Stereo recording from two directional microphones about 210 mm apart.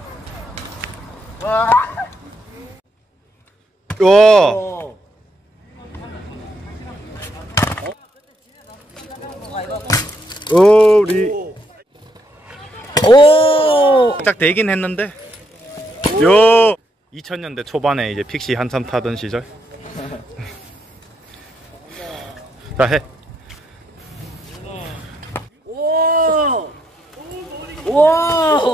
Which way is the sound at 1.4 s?
10° left (ahead or behind).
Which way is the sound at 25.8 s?
45° right (ahead or behind).